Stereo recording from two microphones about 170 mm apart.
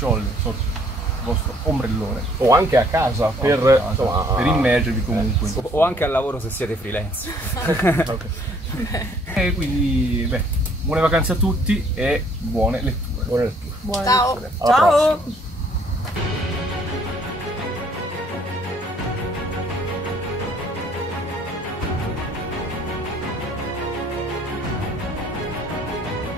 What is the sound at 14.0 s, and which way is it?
Speech, 20° left (ahead or behind).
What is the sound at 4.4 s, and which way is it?
Speech, 5° right (ahead or behind).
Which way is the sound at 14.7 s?
Centre (ahead or behind).